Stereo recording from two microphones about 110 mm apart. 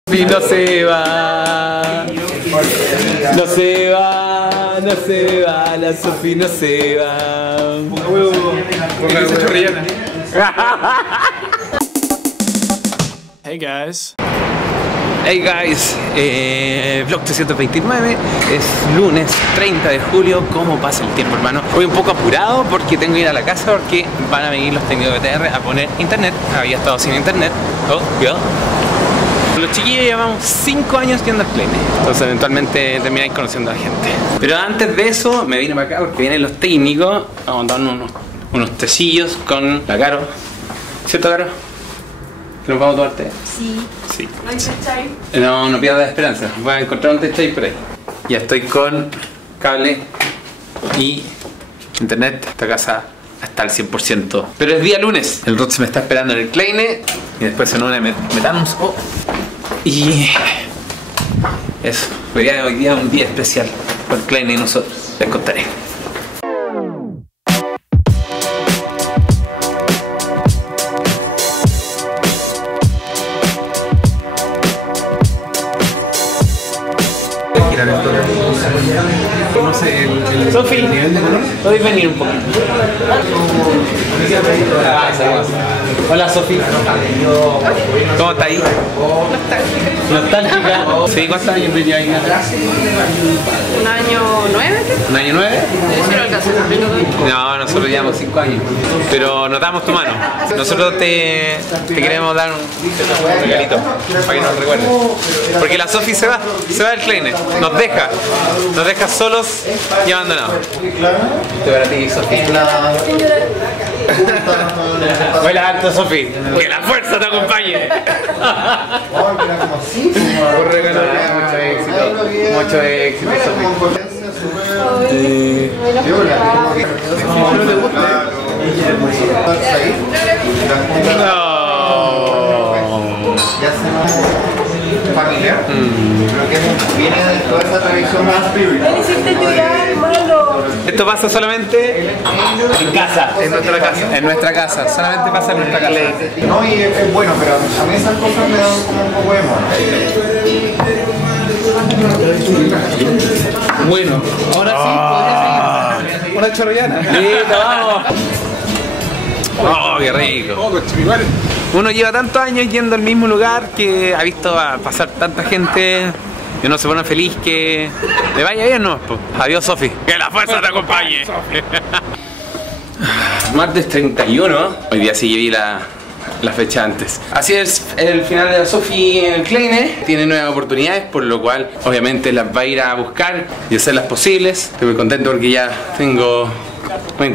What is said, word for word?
Y no se va, no se va, no se va, la Sofi no se va. Hey guys. Hey guys, eh, vlog trescientos veintinueve, es lunes treinta de julio. ¿Cómo pasa el tiempo, hermano? Voy un poco apurado porque tengo que ir a la casa porque van a venir los técnicos de B T R a poner internet. Había estado sin internet. Oh, cuidado. Los chiquillos llevamos cinco años yendo al Play, entonces eventualmente termináis conociendo a la gente. Pero antes de eso me vine para acá porque vienen los técnicos. Vamos a darnos unos, unos tecillos con la Caro. ¿Cierto, Caro? ¿Que nos vamos a tomar té? Sí. Sí. ¿No hay té chai? No, no pierdas esperanza. Voy a encontrar un té chai por ahí. Ya estoy con cable y internet. Esta casa hasta el cien por ciento. Pero es día lunes. El Rods me está esperando en el Kleine. Y después en una met metamos. Oh. Y eso. Hoy día, hoy día es un día especial por el Kleine y nosotros. Les contaré. No sé, el, el, Sofi, el nivel de color. ¿Podéis venir un poquito? Ah, hola, Sofi. ¿Cómo está ahí? Nostálgica. ¿Nostálgica? Sí, ¿cuántos años venía ahí? Un año nueve. ¿Un año nueve? Sí, no alcanzó. No, nosotros llevamos cinco años. Pero notamos tu mano. Nosotros te, te queremos dar un regalito para que nos recuerdes. Porque la Sofi se va, se va del Kleine. Nos deja. Nos deja solos y abandonados. Esto para ti, Sofi. Vuela alto, Sofi. Que la fuerza te acompañe. Por regalar, mucho éxito. Mucho éxito, Sofi. Eh, ¿No te gusta? No. Familiar, mm. Creo que viene de toda esa tradición más bíblica. Esto pasa solamente en casa, en nuestra casa, en nuestra casa, solamente pasa en nuestra casa. No, y es, es bueno, pero a mí esas cosas me dan como un poco de mono. Bueno, ahora ah. sí, podría seguir. Una chorrillana. Listo, vamos. Oh, qué rico. Uno lleva tantos años yendo al mismo lugar que ha visto a pasar tanta gente y uno se pone feliz que le vaya bien, ¿no? Adiós, Sofi. Que la fuerza te acompañe. Martes treinta y uno. Hoy día sí vi la, la fecha antes. Así es el final de la Sofi en el Kleine. Tiene nuevas oportunidades, por lo cual obviamente las va a ir a buscar y hacerlas posibles. Estoy muy contento porque ya tengo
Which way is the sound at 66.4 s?
Centre (ahead or behind).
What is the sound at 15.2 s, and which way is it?
Speech, 5° right (ahead or behind).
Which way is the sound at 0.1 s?
Centre (ahead or behind).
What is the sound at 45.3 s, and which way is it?
Speech, 5° right (ahead or behind).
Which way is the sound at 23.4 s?
5° left (ahead or behind).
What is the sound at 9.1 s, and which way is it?
Speech, centre (ahead or behind).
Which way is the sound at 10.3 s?
20° left (ahead or behind).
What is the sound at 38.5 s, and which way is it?
Speech, centre (ahead or behind).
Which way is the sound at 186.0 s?
5° right (ahead or behind).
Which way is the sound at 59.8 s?
5° right (ahead or behind).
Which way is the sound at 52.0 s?
10° left (ahead or behind).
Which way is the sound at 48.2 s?
15° left (ahead or behind).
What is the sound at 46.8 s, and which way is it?
Speech, centre (ahead or behind).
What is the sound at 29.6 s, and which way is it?
Speech, 10° left (ahead or behind).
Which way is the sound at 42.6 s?
5° right (ahead or behind).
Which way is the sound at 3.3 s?
50° left (ahead or behind).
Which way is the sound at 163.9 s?
10° left (ahead or behind).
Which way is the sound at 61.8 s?
5° left (ahead or behind).